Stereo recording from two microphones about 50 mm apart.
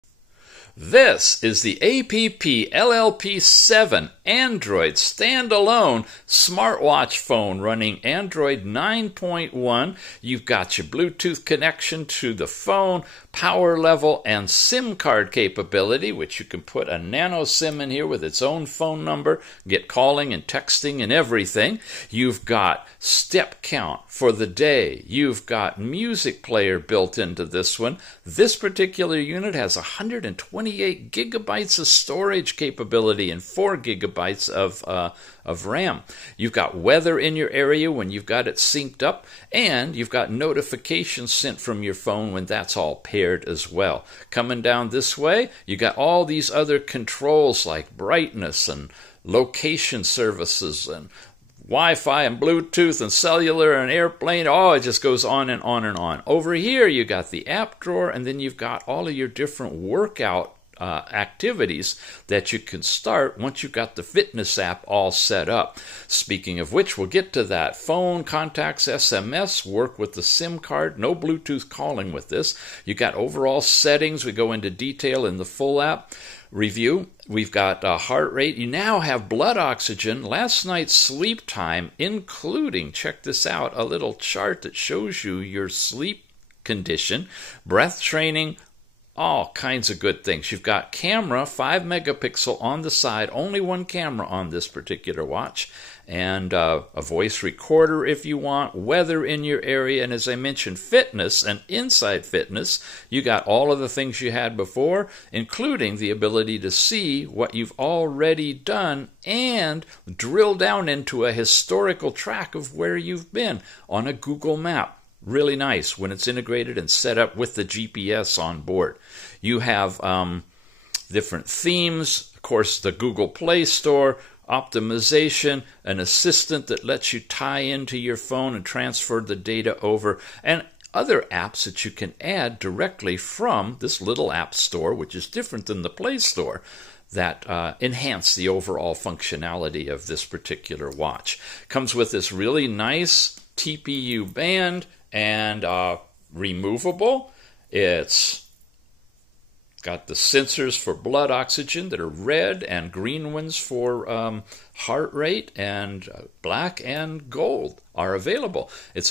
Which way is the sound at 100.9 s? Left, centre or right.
Right.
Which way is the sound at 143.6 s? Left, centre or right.
Right.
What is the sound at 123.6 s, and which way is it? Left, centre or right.
Speech, right.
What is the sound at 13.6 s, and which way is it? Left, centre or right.
Speech, centre.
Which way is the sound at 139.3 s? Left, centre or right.
Right.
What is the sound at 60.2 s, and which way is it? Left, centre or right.
Speech, centre.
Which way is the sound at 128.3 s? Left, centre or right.
Right.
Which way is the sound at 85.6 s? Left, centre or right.
Right.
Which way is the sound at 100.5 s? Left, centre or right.
Right.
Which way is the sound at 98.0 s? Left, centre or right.
Centre.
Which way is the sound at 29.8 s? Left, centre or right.
Right.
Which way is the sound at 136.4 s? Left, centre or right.
Right.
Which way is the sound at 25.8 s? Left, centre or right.
Right.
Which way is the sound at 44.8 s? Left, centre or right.
Right.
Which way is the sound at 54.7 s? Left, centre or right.
Right.